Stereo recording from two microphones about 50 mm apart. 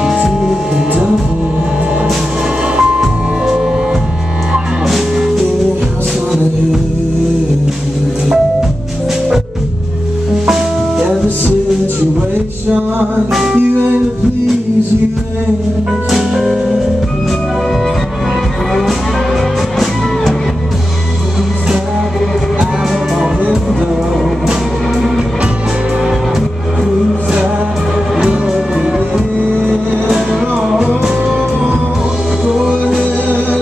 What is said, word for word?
Situation, you aim to please, you aim to care. Out of my window, who's that looking in? Oh, go ahead.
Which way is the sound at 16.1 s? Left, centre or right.
Centre.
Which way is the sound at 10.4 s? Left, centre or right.
Centre.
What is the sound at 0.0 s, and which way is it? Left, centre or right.
Music, centre.